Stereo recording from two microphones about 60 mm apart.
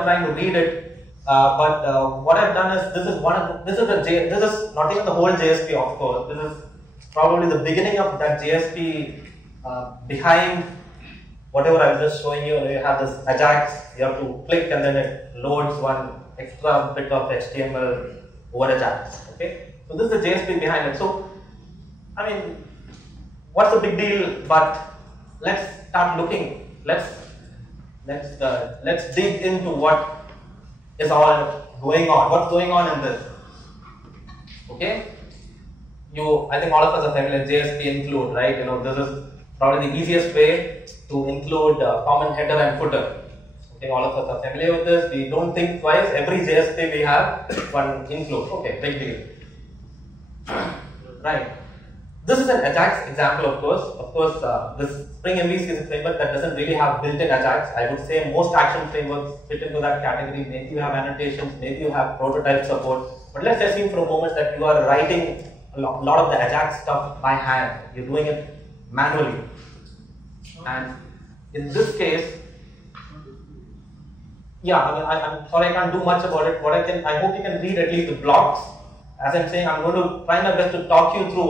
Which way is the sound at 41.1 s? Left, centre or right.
Left.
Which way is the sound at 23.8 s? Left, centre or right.
Left.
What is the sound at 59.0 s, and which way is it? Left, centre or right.
Speech, centre.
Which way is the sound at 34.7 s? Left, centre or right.
Centre.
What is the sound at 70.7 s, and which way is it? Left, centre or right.
A man's voice, left.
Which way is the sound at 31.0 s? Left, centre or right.
Left.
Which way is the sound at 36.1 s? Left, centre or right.
Left.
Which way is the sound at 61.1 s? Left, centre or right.
Centre.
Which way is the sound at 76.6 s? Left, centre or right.
Left.